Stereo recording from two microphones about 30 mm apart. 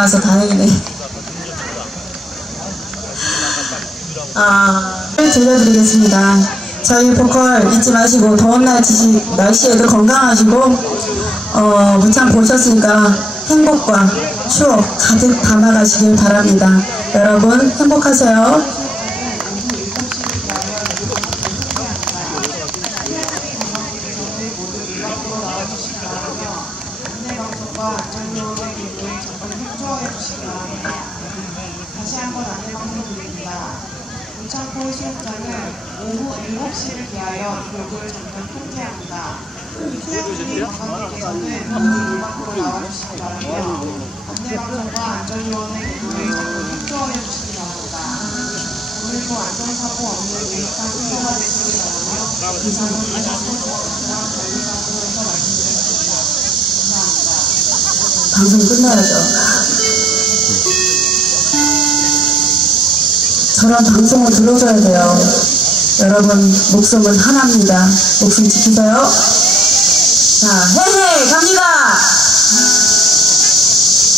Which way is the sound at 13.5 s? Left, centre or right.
Centre.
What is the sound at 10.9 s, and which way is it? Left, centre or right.
A man's voice, centre.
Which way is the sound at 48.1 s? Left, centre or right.
Centre.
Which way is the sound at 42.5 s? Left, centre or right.
Centre.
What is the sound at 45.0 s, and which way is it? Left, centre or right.
Speech, centre.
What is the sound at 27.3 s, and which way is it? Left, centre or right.
Clip-clop, centre.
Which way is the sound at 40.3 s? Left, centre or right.
Centre.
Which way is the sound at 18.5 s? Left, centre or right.
Centre.